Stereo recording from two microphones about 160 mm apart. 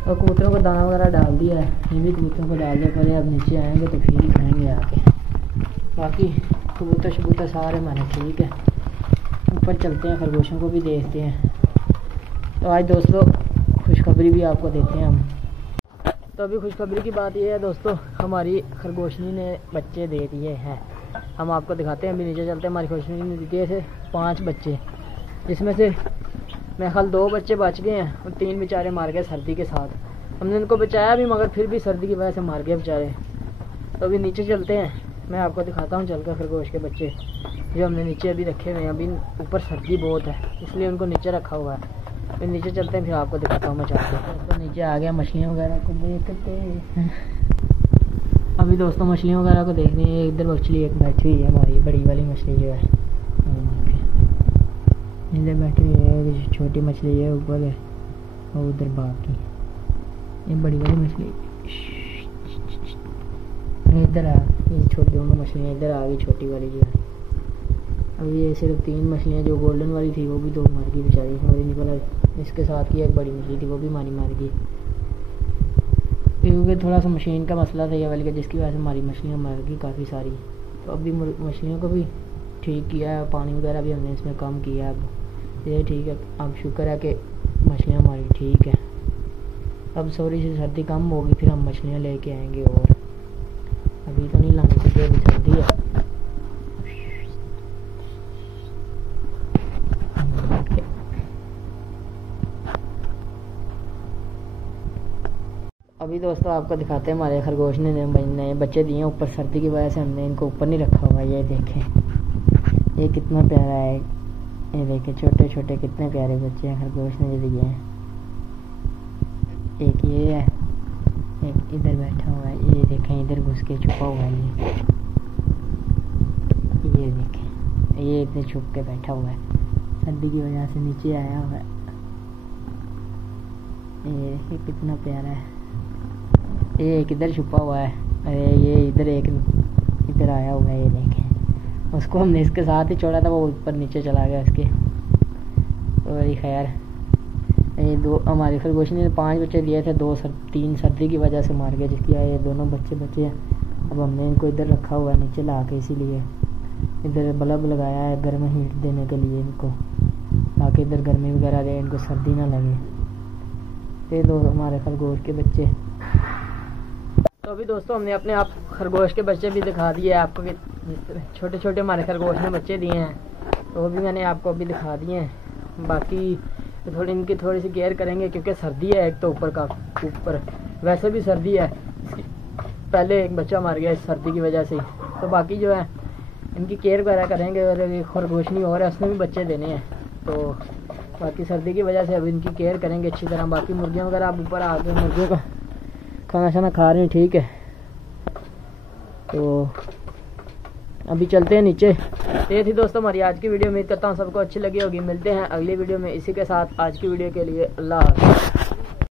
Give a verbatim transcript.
और कबूतरों को दाना वगैरह डाल दिया है, ये भी कबूतरों को डाल दिया। पहले अब नीचे आएंगे तो फिर ही खाएंगे आके। बाकी कबूतर शबूतर सारे हमारे ठीक है। ऊपर चलते हैं, खरगोशों को भी देखते हैं। तो आज दोस्तों खुशखबरी भी आपको देते हैं हम। तो अभी खुशखबरी की बात यह है दोस्तों, हमारी खरगोशनी ने बच्चे दे दिए हैं। हम आपको दिखाते हैं, अभी नीचे चलते हैं। हमारी खरगोशनी ने दिए थे पाँच बच्चे, जिसमें से मैं ख्याल दो बच्चे बच गए हैं और तीन बेचारे मार गए सर्दी के साथ। हमने उनको बचाया भी मगर फिर भी सर्दी की वजह से मार गए बेचारे। तो अभी नीचे चलते हैं, मैं आपको दिखाता हूँ चलकर खरगोश के बच्चे जो हमने नीचे अभी रखे हुए हैं। अभी ऊपर सर्दी बहुत है इसलिए उनको नीचे रखा हुआ है। फिर नीचे चलते हैं, फिर आपको दिखाता हूँ मैं चाहता तो नीचे आ गया मछलियाँ वगैरह को देखते हैं। अभी दोस्तों मछलियों वगैरह को देखने हैं। इधर मछली एक बैठी हुई है हमारी बड़ी वाली मछली जो है, इधर बैठी हुई है। छोटी मछली है ऊपर है और उधर बाकी ये बड़ी वाली मछली इधर आ। ये छोटी दोनों मछलियाँ इधर आ गई, छोटी वाली जो है। अभी ये सिर्फ तीन मछलियाँ, जो गोल्डन वाली थी वो भी दो मार गई बेचारी, और निकला इसके साथ की एक बड़ी मछली थी वो भी मारी मार गई, क्योंकि थोड़ा सा मशीन का मसला था ये वाली का, जिसकी वजह से हमारी मछलियाँ मर गई काफ़ी सारी। तो अभी मछलियों को भी ठीक किया है, पानी वगैरह भी हमने इसमें कम किया है। अब ये ठीक है, अब शुक्र है कि मछलियाँ हमारी ठीक है। अब थोड़ी सी सर्दी कम होगी फिर हम मछलियाँ लेके आएंगे, और अभी तो नहीं लाने सकते, अभी सर्दी है। अभी दोस्तों आपको दिखाते हैं हमारे खरगोश ने नए बच्चे दिए। ऊपर सर्दी की वजह से हमने इनको ऊपर नहीं रखा हुआ। ये देखें ये कितना प्यारा है, ये देखें छोटे छोटे कितने प्यारे बच्चे हैं खरगोश ने जो दिए हैं। एक ये है, एक इधर बैठा हुआ है, ये देखें इधर घुस के छुपा हुआ है। ये ये देखें ये इतने छुप के बैठा हुआ है, सर्दी की वजह से नीचे आया हुआ है। ये देखिए कितना प्यारा है। ये एक इधर छुपा हुआ है, अरे ये इधर एक इधर आया हुआ है। ये देखें उसको हमने इसके साथ ही छोड़ा था, वो ऊपर नीचे चला गया उसके। और खैर ये दो हमारी खरगोशनी ने पांच बच्चे दिए थे, दो सर तीन सर्दी की वजह से मार गए, जिसकी ये दोनों बच्चे बच्चे हैं। अब हमने इनको इधर रखा हुआ है नीचे ला के, इसीलिए इधर बल्ब लगाया है गर्म हीट देने के लिए इनको, ताकि इधर गर्मी वगैरह रहे, इनको सर्दी ना लगे। ये दो हमारे खरगोश के बच्चे। तो अभी दोस्तों हमने अपने आप खरगोश के बच्चे भी दिखा दिए आपको, कि छोटे छोटे हमारे खरगोश ने बच्चे दिए हैं, तो वो भी मैंने आपको अभी दिखा दिए हैं। बाकी तो थोड़ी इनकी थोड़ी सी केयर करेंगे, क्योंकि सर्दी है एक तो ऊपर का ऊपर वैसे भी सर्दी है। पहले एक बच्चा मर गया इस सर्दी की वजह से, तो बाकी जो है इनकी केयर वगैरह करेंगे। और एक खरगोशनी और है, उसने भी बच्चे देने हैं, तो बाकी सर्दी की वजह से अब इनकी केयर करेंगे अच्छी तरह। बाकी मुर्गियाँ वगैरह आप ऊपर आ गए, मुर्गियों का खाना शाना खा रहे हैं, ठीक है। तो अभी चलते हैं नीचे। ये थी दोस्तों हमारी आज की वीडियो, उम्मीद करता हूँ सबको अच्छी लगी होगी। मिलते हैं अगली वीडियो में इसी के साथ। आज की वीडियो के लिए अल्लाह हाफ़िज़।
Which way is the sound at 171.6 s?
20° left (ahead or behind).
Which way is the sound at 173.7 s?
20° left (ahead or behind).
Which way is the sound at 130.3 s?
20° right (ahead or behind).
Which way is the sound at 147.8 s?
15° right (ahead or behind).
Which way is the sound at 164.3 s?
20° left (ahead or behind).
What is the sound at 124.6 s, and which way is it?
Heart sounds, 55° right (ahead or behind).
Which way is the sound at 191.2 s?
20° left (ahead or behind).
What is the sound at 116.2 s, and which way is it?
Speech, 15° left (ahead or behind).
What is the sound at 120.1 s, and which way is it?
Speech, 10° right (ahead or behind).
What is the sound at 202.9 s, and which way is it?
A man's voice, 15° left (ahead or behind).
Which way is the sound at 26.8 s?
20° left (ahead or behind).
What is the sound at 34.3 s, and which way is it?
Speech, 15° left (ahead or behind).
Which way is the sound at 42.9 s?
15° left (ahead or behind).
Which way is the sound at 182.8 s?
15° left (ahead or behind).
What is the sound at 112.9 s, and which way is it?
Speech, 15° left (ahead or behind).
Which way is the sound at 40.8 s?
20° left (ahead or behind).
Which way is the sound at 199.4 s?
Centre (ahead or behind).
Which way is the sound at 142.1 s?
10° right (ahead or behind).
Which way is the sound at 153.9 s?
20° left (ahead or behind).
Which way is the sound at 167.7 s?
20° left (ahead or behind).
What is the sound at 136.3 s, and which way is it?
Heart sounds, 5° right (ahead or behind).